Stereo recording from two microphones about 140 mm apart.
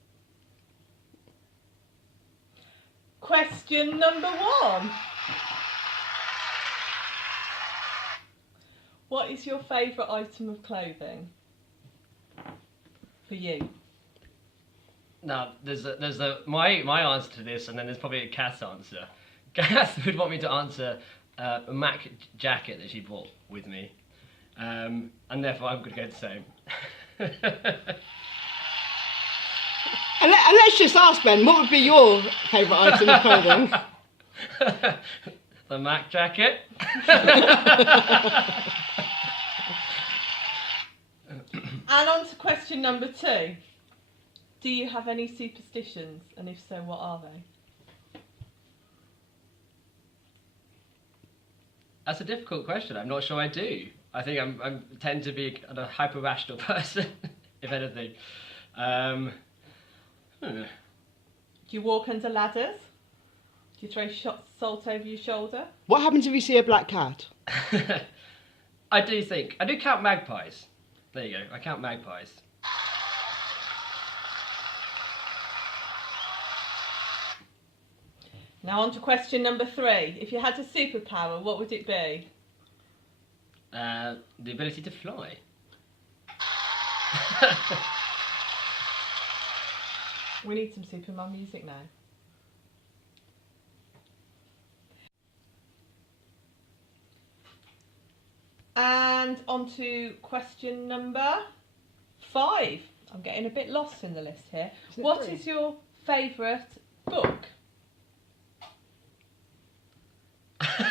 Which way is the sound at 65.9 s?
45° left (ahead or behind).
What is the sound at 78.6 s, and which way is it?
A woman's voice, 40° right (ahead or behind).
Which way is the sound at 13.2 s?
35° right (ahead or behind).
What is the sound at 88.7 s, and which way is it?
Radio, 35° right (ahead or behind).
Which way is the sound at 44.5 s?
40° right (ahead or behind).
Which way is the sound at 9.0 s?
40° right (ahead or behind).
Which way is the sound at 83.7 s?
Centre (ahead or behind).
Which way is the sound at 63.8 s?
45° right (ahead or behind).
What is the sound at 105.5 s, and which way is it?
Speech, 35° right (ahead or behind).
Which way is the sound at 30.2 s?
55° left (ahead or behind).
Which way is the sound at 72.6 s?
35° right (ahead or behind).